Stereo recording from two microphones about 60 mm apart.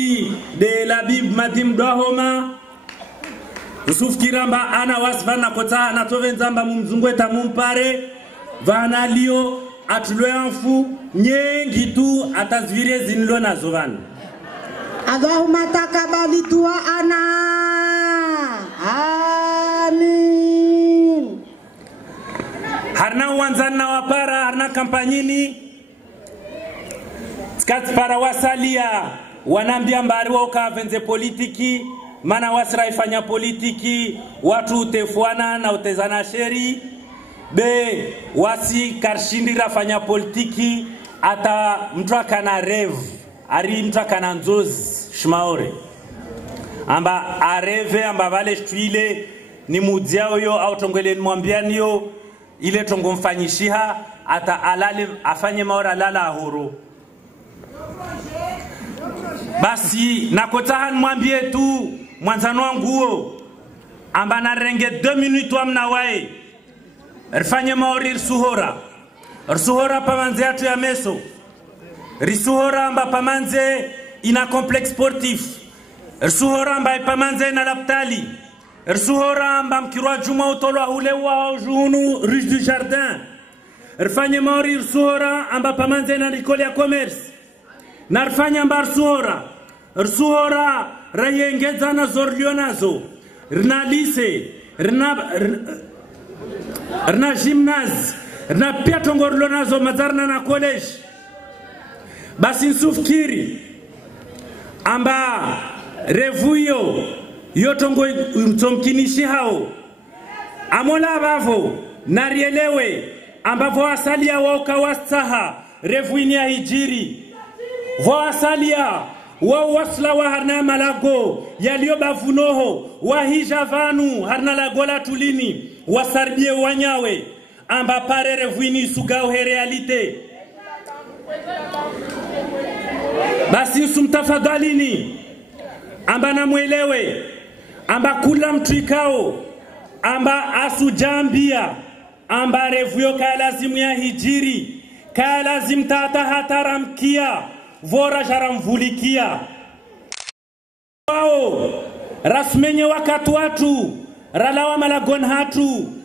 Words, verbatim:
de la Bible madim dohoma usufikiramba ana wasvana kota na tovenzamba mumzungweta mumpare vana lio atulweanfu nyengi tu atazvire zinlo nazo vana Allahumma takabali dua ana amin harna wanzana wapara harna kampanyini skati para wasalia wanambia mbari wauka venze politiki mana wasra ifanya politiki watu utefuana na utezana sheri be wasi karshindira fanya politiki ata mtu akana rev ari mtu akana nzozi shmaore amba areve amba vale shtuile ni mudziao yo au tongwele mwambiani yo ile tongo mfanyishiha ata alale afanye maora lala ahuru basi nakotahan mwambie tu mwanzano wanguo amba na renge deux minutes wamna wae rifanye maori risuhora risuhora pamanze atu ya meso risuhora amba pamanze ina complex sportif risuhora amba pamanze ina laptali risuhora amba mkirwa juma utolwa hulewa ujunu riche du jardin rifanye maori risuhora amba pamanze ina likoli ya commerce na rifanye amba risuhora risuhora rayengeza na zorlionazo rina lise rina rina gymnase rina pia tongorlonazo mazarna na college basi nsufkiri amba revuyo yotongo mtomkinishi hao amola bavo narielewe ambavo asalia wauka wastaha revuini ya hijiri vo asalia wa wasla wa harna malago yalio bavunoho wa hijavanu harna lagola tulini wasarbie wanyawe amba pare revuini sugao he realite basi sumtafadhalini amba na mwelewe amba kula mtuikao amba asujambia amba revuyo kaya lazimu ya hijiri kaya lazim tata hataramkia vora jaramvulikia wao rasmenye wakati watu ralawa malagon hatu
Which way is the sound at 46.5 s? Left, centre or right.
Right.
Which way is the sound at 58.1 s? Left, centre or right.
Centre.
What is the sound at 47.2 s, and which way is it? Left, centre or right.
A man's voice, right.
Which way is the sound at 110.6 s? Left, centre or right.
Right.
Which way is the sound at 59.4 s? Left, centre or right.
Right.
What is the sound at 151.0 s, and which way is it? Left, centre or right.
A man's voice, right.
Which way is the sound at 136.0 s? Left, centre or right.
Right.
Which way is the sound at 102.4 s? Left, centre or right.
Right.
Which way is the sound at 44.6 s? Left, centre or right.
Right.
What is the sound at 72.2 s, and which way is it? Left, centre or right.
A man's voice, centre.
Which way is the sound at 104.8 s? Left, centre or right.
Right.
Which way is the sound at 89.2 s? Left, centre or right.
Right.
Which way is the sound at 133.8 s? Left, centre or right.
Right.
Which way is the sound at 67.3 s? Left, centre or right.
Centre.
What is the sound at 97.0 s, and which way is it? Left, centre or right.
A man's voice, right.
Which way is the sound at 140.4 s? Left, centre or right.
Right.